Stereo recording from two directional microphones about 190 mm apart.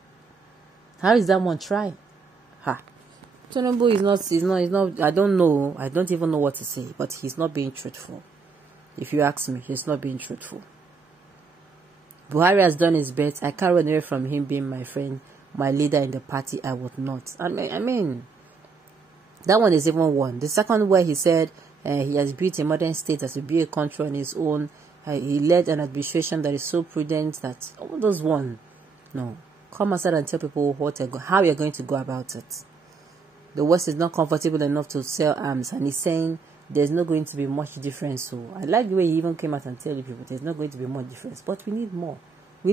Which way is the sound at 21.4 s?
15° right (ahead or behind).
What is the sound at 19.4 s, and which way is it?
Speech, 15° right (ahead or behind).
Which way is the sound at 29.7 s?
10° right (ahead or behind).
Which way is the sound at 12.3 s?
10° right (ahead or behind).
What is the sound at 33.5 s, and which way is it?
Speech, 15° right (ahead or behind).